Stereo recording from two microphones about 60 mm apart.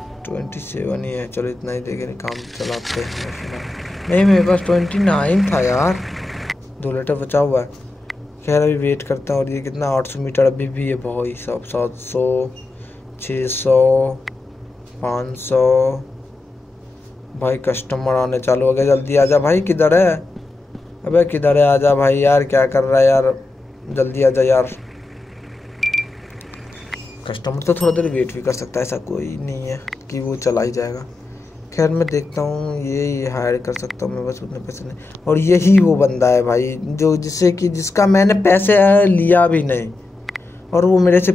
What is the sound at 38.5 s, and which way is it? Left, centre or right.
Speech, left.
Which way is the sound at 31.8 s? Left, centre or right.
Left.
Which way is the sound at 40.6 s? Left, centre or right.
Left.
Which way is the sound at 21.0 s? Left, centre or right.
Left.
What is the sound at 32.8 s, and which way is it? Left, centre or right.
Speech, left.